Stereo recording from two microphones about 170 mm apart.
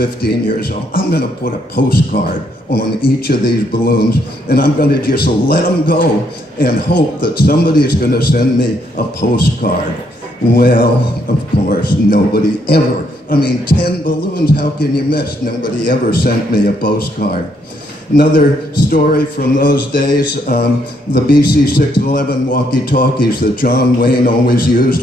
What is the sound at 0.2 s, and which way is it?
A man's voice, 65° left (ahead or behind).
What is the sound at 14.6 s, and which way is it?
A man's voice, 65° left (ahead or behind).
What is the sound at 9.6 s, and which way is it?
A man's voice, 70° left (ahead or behind).